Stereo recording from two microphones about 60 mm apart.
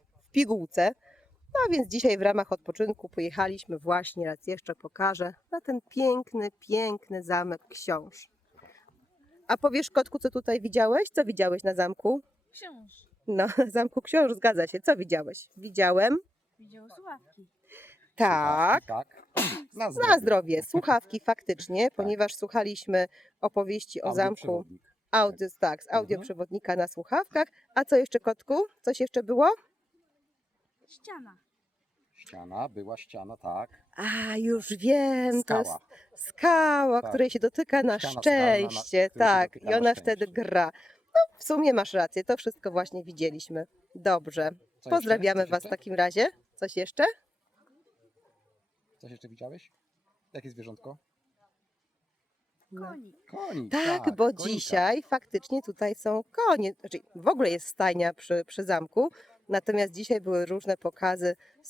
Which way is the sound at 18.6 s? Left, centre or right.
Right.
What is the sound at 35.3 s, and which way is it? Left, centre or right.
A woman's voice, right.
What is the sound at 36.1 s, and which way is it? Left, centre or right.
Speech, right.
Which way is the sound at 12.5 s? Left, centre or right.
Left.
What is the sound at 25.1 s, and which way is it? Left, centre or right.
A woman's voice, right.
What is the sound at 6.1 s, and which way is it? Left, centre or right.
Speech, left.